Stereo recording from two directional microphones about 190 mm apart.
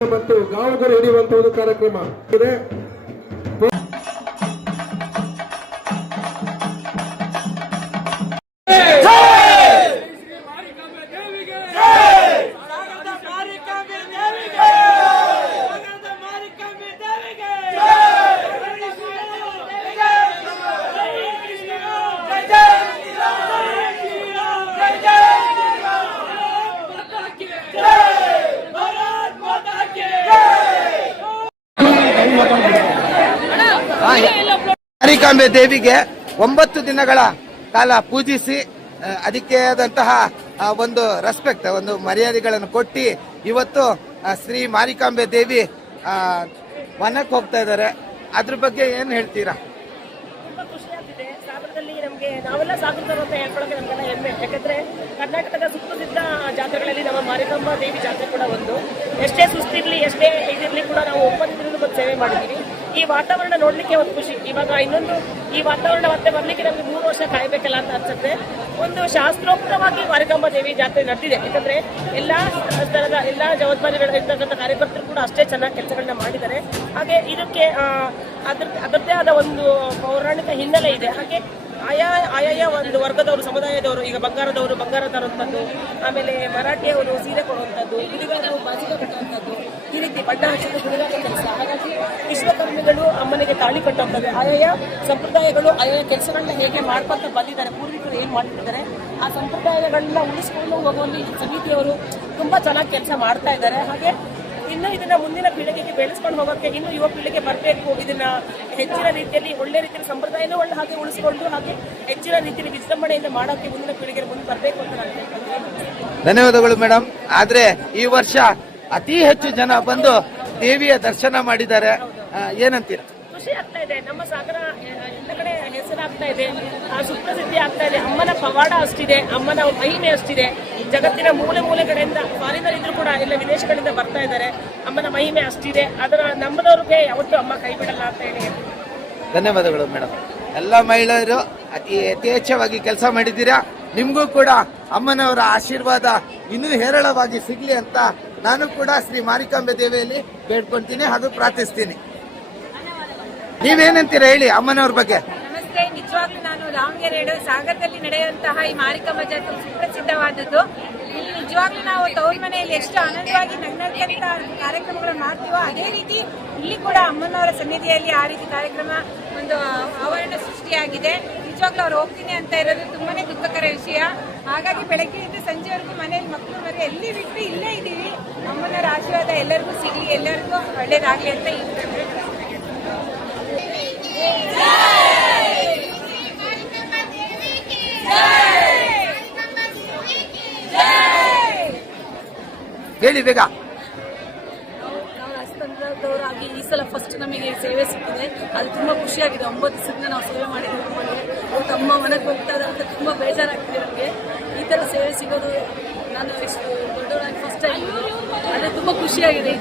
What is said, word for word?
ಮತ್ತು ಗಾಂವುಗಳು ಹಿಡಿಯುವಂತಹ ಒಂದು ಕಾರ್ಯಕ್ರಮ ಇದೆ. ಮಾರಿಕಾಂಬೆ ದೇವಿಗೆ ಒಂಬತ್ತು ದಿನಗಳ ಕಾಲ ಪೂಜಿಸಿ ಅದಕ್ಕೆ ಆದಂತಹ ಒಂದು ರೆಸ್ಪೆಕ್ಟ್ ಒಂದು ಮರ್ಯಾದೆಗಳನ್ನು ಕೊಟ್ಟು ಇವತ್ತು ಶ್ರೀ ಮಾರಿಕಾಂಬೆ ದೇವಿ ವನಕ್ಕೆ ಹೋಗ್ತಾ ಇದ್ದಾರೆ. ಅದ್ರ ಬಗ್ಗೆ ಏನ್ ಹೇಳ್ತೀರಾ? ತುಂಬಾ ಖುಷಿ ಆಗ್ತಿದೆ. ಸಾಗರದಲ್ಲಿ ನಮಗೆ ನಾವೆಲ್ಲ ಸಾಗರದವರು ಅಂತ ಹೇಳ್ಕೊಳ್ಳೋಕೆ ನಮಗೆಲ್ಲ ಹೆಮ್ಮೆ. ಯಾಕಂದ್ರೆ ಕರ್ನಾಟಕದ ಸುಪ್ರಸಿದ್ಧ ಜಾತ್ರೆಗಳಲ್ಲಿ ನಮ್ಮ ಮಾರಿಕಾಂಬಾ ದೇವಿ ಜಾತ್ರೆ ಕೂಡ ಒಂದು. ಎಷ್ಟೇ ಸುಸ್ತಿರ್ಲಿ ಎಷ್ಟೇ ಇದಿರ್ಲಿ ಕೂಡ ನಾವು ಒಂಬತ್ತು ದಿನದ ಬಂದು ಸೇವೆ ಮಾಡಿದ್ದೀವಿ. ಈ ವಾತಾವರಣ ನೋಡ್ಲಿಕ್ಕೆ ಒಂದು ಖುಷಿ. ಇವಾಗ ಇನ್ನೊಂದು ಈ ವಾತಾವರಣ ಮತ್ತೆ ಬರ್ಲಿಕ್ಕೆ ನಮ್ಗೆ ಮೂರು ವರ್ಷ ಕಾಯ್ಬೇಕಲ್ಲ ಅಂತ ಅನ್ಸುತ್ತೆ. ಒಂದು ಶಾಸ್ತ್ರೋಕ್ತವಾಗಿ ಮಾರಿಕಾಂಬಾ ದೇವಿ ಜಾತ್ರೆ ನಡೆದಿದೆ. ಯಾಕಂದ್ರೆ ಎಲ್ಲಾ ತರದ ಎಲ್ಲಾ ಜವಾಬ್ದಾರಿಗಳಿರ್ತಕ್ಕಂಥ ಕಾರ್ಯಕರ್ತರು ಕೂಡ ಅಷ್ಟೇ ಚೆನ್ನಾಗಿ ಕೆಲಸಗಳನ್ನ ಮಾಡಿದ್ದಾರೆ. ಹಾಗೆ ಇದಕ್ಕೆ ಅದ್ರ ಅದರದ್ದೇ ಆದ ಒಂದು ಪೌರಾಣಿಕ ಹಿನ್ನೆಲೆ ಇದೆ. ಹಾಗೆ ಆಯಾ ಆಯಾಯ ಒಂದು ವರ್ಗದವರು ಸಮುದಾಯದವರು, ಈಗ ಬಂಗಾರದವರು ಬಂಗಾರ ತರುವಂಥದ್ದು, ಆಮೇಲೆ ಮರಾಠಿಯವರು ಸೀರೆ ಕೊಡುವಂಥದ್ದು, ಹುಡುಗರು ಬಾಜಿಕ ಕಟ್ಟುವಂಥದ್ದು, ಈ ರೀತಿ ಬಣ್ಣ ಹಚ್ಚಲು ಹುಡುಗಾಟ ಕೆಲಸ. ಹಾಗಾಗಿ ವಿಶ್ವಕರ್ಮಿಗಳು ಅಮ್ಮನಿಗೆ ತಾಳಿ ಕಟ್ಟುವಂಥದ್ದು, ಆಯಾಯ ಸಂಪ್ರದಾಯಗಳು ಆಯಾಯ ಕೆಲಸಗಳನ್ನ ಹೇಗೆ ಮಾಡ್ಕೊತ ಬಂದಿದ್ದಾರೆ, ಪೂರ್ವಿಕರು ಏನ್ ಮಾಡ್ತಿದ್ದಾರೆ ಆ ಸಂಪ್ರದಾಯಗಳನ್ನ ಉಳಿಸ್ಕೊಂಡು ಹೋಗುವಲ್ಲಿ ಸಮಿತಿಯವರು ತುಂಬಾ ಚೆನ್ನಾಗಿ ಕೆಲಸ ಮಾಡ್ತಾ ಇದ್ದಾರೆ. ಹಾಗೆ ಇನ್ನು ಇದನ್ನ ಮುಂದಿನ ಪೀಳಿಗೆಗೆ ಬೆಳೆಸ್ಕೊಂಡು ಹೋಗೋಕ್ಕೆ ಇನ್ನು ಯುವ ಪೀಳಿಗೆ ಬರಬೇಕು. ಇದನ್ನ ಹೆಚ್ಚಿನ ರೀತಿಯಲ್ಲಿ ಒಳ್ಳೆ ರೀತಿಯಲ್ಲಿ ಸಂಪ್ರದಾಯನೂ ಒಳ್ಳೆ ಹಾಗೆ ಉಳಿಸಿಕೊಂಡು ಹಾಗೆ ಹೆಚ್ಚಿನ ರೀತಿಯಲ್ಲಿ ವಿಜೃಂಭಣೆಯಿಂದ ಮಾಡೋಕ್ಕೆ ಮುಂದಿನ ಪೀಳಿಗೆ ಮುಂದೆ ಬರಬೇಕು ಅಂತ ನಾನು ಹೇಳ್ತೀನಿ. ಧನ್ಯವಾದಗಳು ಮೇಡಮ್. ಆದ್ರೆ ಈ ವರ್ಷ ಅತಿ ಹೆಚ್ಚು ಜನ ಬಂದು ದೇವಿಯ ದರ್ಶನ ಮಾಡಿದ್ದಾರೆ, ಏನಂತೀರ? ಖುಷಿ ಆಗ್ತಾ ಇದೆ. ನಮ್ಮ ಸಾಗರ ಎಲ್ಲ ಕಡೆ ಹೆಸರಾಗ್ತಾ ಇದೆ, ಸುಪ್ರಸಿದ್ಧಿ ಆಗ್ತಾ ಇದೆ. ಅಮ್ಮನ ಪವಾಡ ಅಷ್ಟಿದೆ, ಅಮ್ಮನ ಮಹಿಮೆ ಅಷ್ಟಿದೆ. ಜಗತ್ತಿನ ಮೂಲೆ ಮೂಲೆ ಕಡೆಯಿಂದ ಫಾರಿನರಿದ್ರು ಕೂಡ ಎಲ್ಲ ವಿದೇಶಗಳಿಂದ ಬರ್ತಾ ಇದ್ದಾರೆ. ಅಮ್ಮನ ಮಹಿಮೆ ಅಷ್ಟಿದೆ, ಅದರ ನಂಬದವ್ರಿಗೆ ಯಾವತ್ತೂ ಅಮ್ಮ ಕೈ ಬಿಡಲ್ಲ ಅಂತ ಹೇಳಿ. ಧನ್ಯವಾದಗಳು ಮೇಡಮ್. ಎಲ್ಲ ಮಹಿಳೆಯರು ಅತಿ ಯಥೇಚ್ಛವಾಗಿ ಕೆಲಸ ಮಾಡಿದ್ದೀರಾ. ನಿಮ್ಗೂ ಕೂಡ ಅಮ್ಮನವರ ಆಶೀರ್ವಾದ ಇನ್ನೂ ಹೇರಳವಾಗಿ ಸಿಗ್ಲಿ ಅಂತ ನಾನು ಕೂಡ ಶ್ರೀ ಮಾರಿಕಾಂಬೆ ದೇವಿಯಲ್ಲಿ ಬೇಡ್ಕೊಳ್ತೀನಿ ಹಾಗೂ ಪ್ರಾರ್ಥಿಸ್ತೀನಿ. ನೀವೇನಂತೀರಾ ಹೇಳಿ ಅಮ್ಮನವ್ರ ಬಗ್ಗೆ? ನಮಸ್ತೆ. ನಿಜವಾಗ್ಲೂ ನಾನು ದಾವಣಗೆರೆ ಸಾಗರದಲ್ಲಿ ನಡೆಯುವಂತಹ ಈ ಮಾರಿಕಾಂಬಾ ಜಾತ್ರೆ ಸುಪ್ರಸಿದ್ಧವಾದದ್ದು. ಇಲ್ಲಿ ನಿಜವಾಗ್ಲೂ ನಾವು ತವ್ರ ಮನೆಯಲ್ಲಿ ಎಷ್ಟು ಆನಂದವಾಗಿ ನಗ್ನಗ್ಯಂತ ಕಾರ್ಯಕ್ರಮಗಳನ್ನು ಮಾಡ್ತೀವೋ ಅದೇ ರೀತಿ ಇಲ್ಲಿ ಕೂಡ ಅಮ್ಮನವರ ಸನ್ನಿಧಿಯಲ್ಲಿ ಆ ರೀತಿ ಕಾರ್ಯಕ್ರಮ ಒಂದು ಆವರಣ ಸೃಷ್ಟಿಯಾಗಿದೆ. ನಿಜವಾಗ್ಲೂ ಅವ್ರು ಹೋಗ್ತೀನಿ ಅಂತ ಇರೋದು ತುಂಬಾನೇ ದುಃಖಕರ ವಿಷಯ. ಹಾಗಾಗಿ ಬೆಳಗ್ಗೆಯಿಂದ ಸಂಜೆವರೆಗೂ ಮನೆಯಲ್ಲಿ ಮಕ್ಕಳು ಮರಿ ಎಲ್ಲಿ ಬಿಟ್ಟು ಇಲ್ಲೇ ಇದ್ದೀವಿ. ಅಮ್ಮನವರ ಆಶೀರ್ವಾದ ಎಲ್ಲರಿಗೂ ಸಿಗ್ಲಿ, ಎಲ್ಲರಿಗೂ ಒಳ್ಳೇದಾಗ್ಲಿ ಅಂತ ಈ ಹೇಳಿ ಬೇಗ. ನಾವು ರಾಜಸ್ಥಾನದವರಾಗಿ ಈ ಸಲ ಫಸ್ಟ್ ನಮಗೆ ಸೇವೆ ಸಿಕ್ಕಿದೆ, ಅದು ತುಂಬಾ ಖುಷಿಯಾಗಿದೆ. ಒಂಬತ್ತು ದಿವಸದಿಂದ ನಾವು ಸೇವೆ ಮಾಡಿದ್ದೀವಿ. ನಮಗೆ ತಮ್ಮ ಮನೆಗೆ ಹೋಗ್ತಾ ಇದ್ದಾರೆ ಅಂತ ತುಂಬಾ ಬೇಜಾರಾಗ್ತಿದೆ ನಮಗೆ. ಈ ತರ ಸೇವೆ ಸಿಗೋದು ನಾನು ಎಷ್ಟು ದೊಡ್ಡವರಾಗಿ ಫಸ್ಟ್ ಟೈಮ್, ಅದು ತುಂಬಾ ಖುಷಿಯಾಗಿದೆ.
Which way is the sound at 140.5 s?
Centre (ahead or behind).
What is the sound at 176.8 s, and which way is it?
Speech, centre (ahead or behind).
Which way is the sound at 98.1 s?
15° left (ahead or behind).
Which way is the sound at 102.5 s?
20° left (ahead or behind).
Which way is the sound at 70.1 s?
5° left (ahead or behind).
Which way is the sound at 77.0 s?
5° left (ahead or behind).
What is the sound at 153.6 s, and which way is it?
A woman's voice, 5° left (ahead or behind).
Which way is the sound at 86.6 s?
10° left (ahead or behind).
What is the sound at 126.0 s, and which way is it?
Speech, 5° left (ahead or behind).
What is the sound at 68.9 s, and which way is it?
A man's voice, 5° left (ahead or behind).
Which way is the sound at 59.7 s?
5° left (ahead or behind).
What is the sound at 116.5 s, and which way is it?
A man's voice, centre (ahead or behind).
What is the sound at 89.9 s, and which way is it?
Speech, 15° left (ahead or behind).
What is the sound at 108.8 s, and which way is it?
A woman's voice, 10° left (ahead or behind).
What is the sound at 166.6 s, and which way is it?
A woman's voice, 10° left (ahead or behind).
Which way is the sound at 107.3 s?
15° left (ahead or behind).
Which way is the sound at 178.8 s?
10° right (ahead or behind).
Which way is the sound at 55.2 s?
5° left (ahead or behind).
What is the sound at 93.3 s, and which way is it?
A woman's voice, 15° left (ahead or behind).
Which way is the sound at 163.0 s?
5° left (ahead or behind).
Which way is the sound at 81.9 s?
Centre (ahead or behind).